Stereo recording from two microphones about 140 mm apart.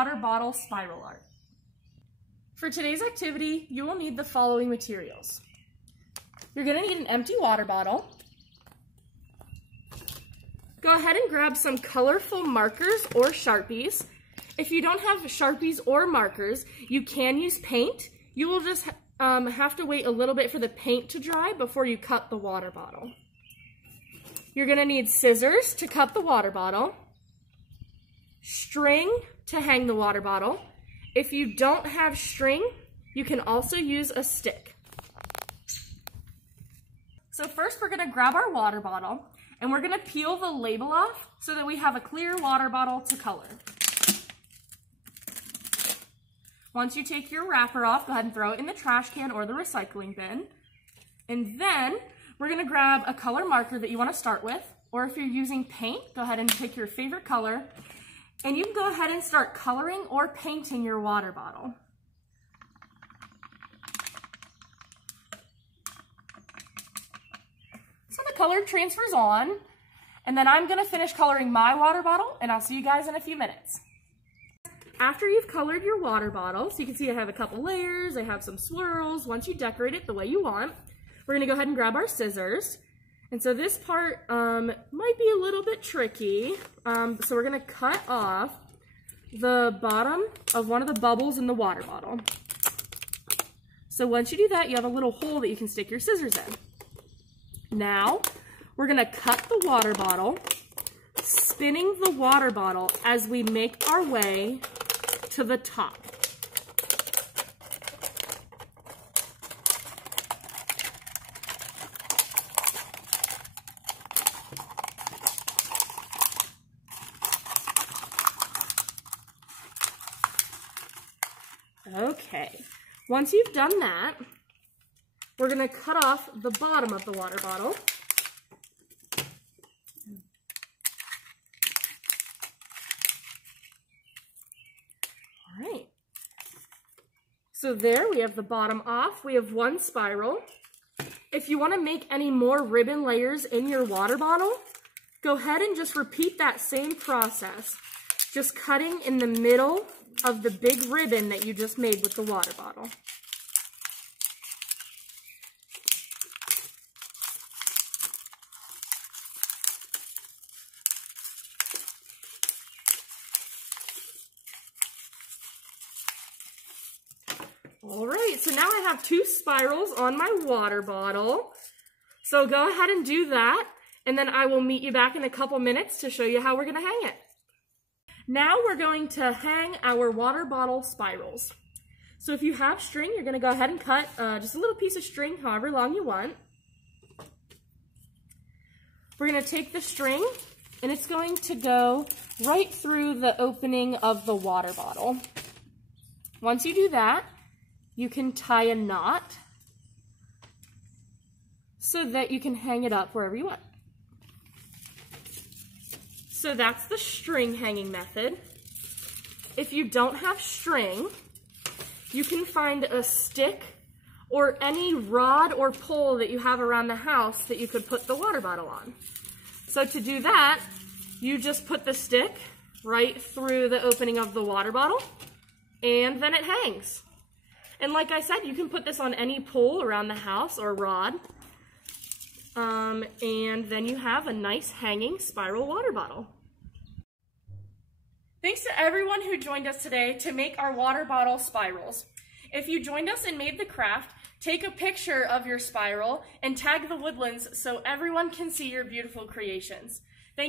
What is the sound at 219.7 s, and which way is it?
Speech, 15° left (ahead or behind).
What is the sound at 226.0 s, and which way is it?
Speech, 15° left (ahead or behind).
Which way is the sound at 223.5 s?
20° left (ahead or behind).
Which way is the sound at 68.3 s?
40° left (ahead or behind).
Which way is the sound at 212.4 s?
15° left (ahead or behind).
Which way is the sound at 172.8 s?
20° left (ahead or behind).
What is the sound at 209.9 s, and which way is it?
Speech, 20° left (ahead or behind).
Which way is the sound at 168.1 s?
25° left (ahead or behind).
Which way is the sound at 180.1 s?
25° left (ahead or behind).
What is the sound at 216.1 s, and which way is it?
Speech, 15° left (ahead or behind).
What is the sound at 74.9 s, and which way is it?
A woman's voice, 25° left (ahead or behind).